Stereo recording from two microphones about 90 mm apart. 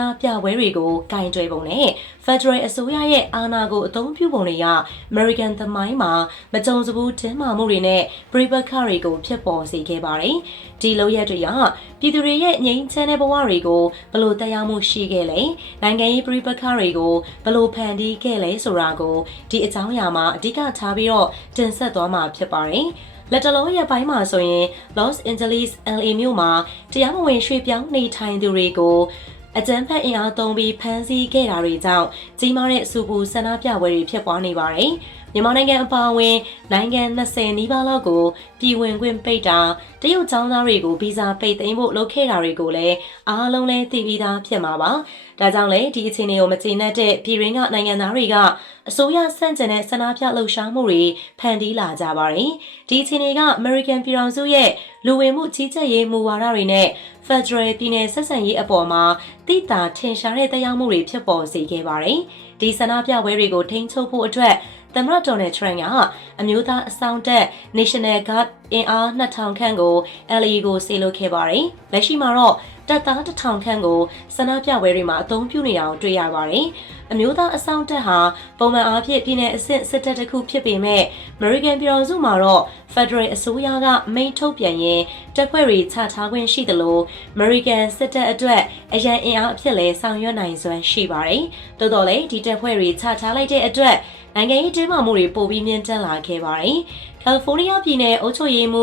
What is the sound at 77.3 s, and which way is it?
Speech, 25° left (ahead or behind).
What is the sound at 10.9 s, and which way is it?
A woman's voice, 45° left (ahead or behind).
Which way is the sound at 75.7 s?
50° left (ahead or behind).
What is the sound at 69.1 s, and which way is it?
A woman's voice, 35° left (ahead or behind).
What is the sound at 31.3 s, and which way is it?
A woman's voice, 35° left (ahead or behind).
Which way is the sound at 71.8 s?
35° left (ahead or behind).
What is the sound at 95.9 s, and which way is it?
Speech, 50° left (ahead or behind).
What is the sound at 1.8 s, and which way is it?
A woman's voice, 35° left (ahead or behind).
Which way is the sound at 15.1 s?
50° left (ahead or behind).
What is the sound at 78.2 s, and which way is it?
Speech, 25° left (ahead or behind).